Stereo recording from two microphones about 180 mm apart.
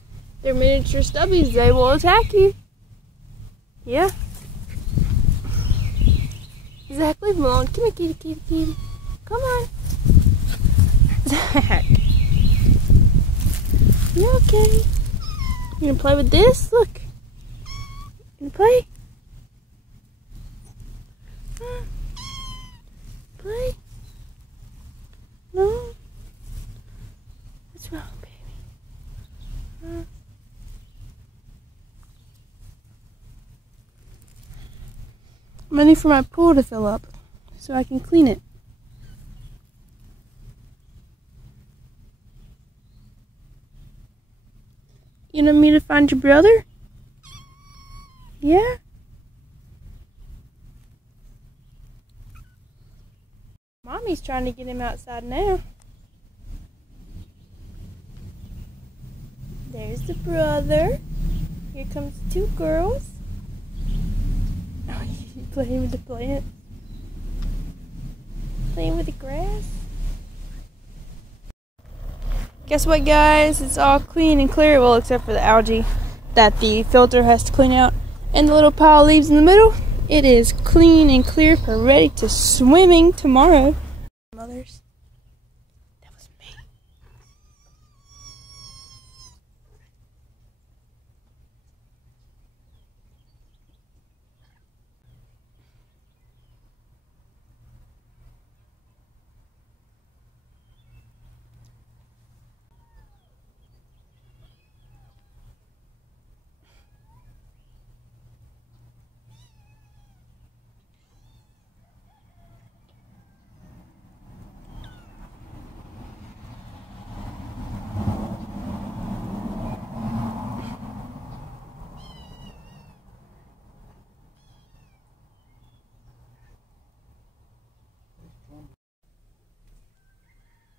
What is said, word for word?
They're miniature stubbies. They will attack you. Yeah. Zach, leave them alone. Come here, kitty, kitty, kitty. Come on. Zach. You okay? You gonna play with this? Look. You gonna play? Huh? Play? No? What's wrong, baby? Huh? I'm ready for my pool to fill up so I can clean it. You want me to find your brother? Yeah? Mommy's trying to get him outside now. There's the brother. Here comes the two girls. Oh, you playing with the plants? Playing with the grass? Guess what, guys? It's all clean and clear, well, except for the algae that the filter has to clean out. And the little pile of leaves in the middle, it is clean and clear for ready to swimming tomorrow. Mothers, that was me.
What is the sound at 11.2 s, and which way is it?
Speech, 20° right (ahead or behind).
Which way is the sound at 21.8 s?
5° right (ahead or behind).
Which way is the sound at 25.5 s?
15° right (ahead or behind).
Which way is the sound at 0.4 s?
25° right (ahead or behind).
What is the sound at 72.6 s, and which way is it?
Speech, centre (ahead or behind).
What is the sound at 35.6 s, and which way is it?
Speech, 20° right (ahead or behind).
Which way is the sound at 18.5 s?
10° right (ahead or behind).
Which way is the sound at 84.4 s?
Centre (ahead or behind).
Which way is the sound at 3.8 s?
15° right (ahead or behind).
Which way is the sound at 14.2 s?
25° right (ahead or behind).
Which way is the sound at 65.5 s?
15° right (ahead or behind).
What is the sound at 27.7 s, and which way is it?
Whispering, 10° right (ahead or behind).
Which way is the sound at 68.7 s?
15° right (ahead or behind).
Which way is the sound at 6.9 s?
15° right (ahead or behind).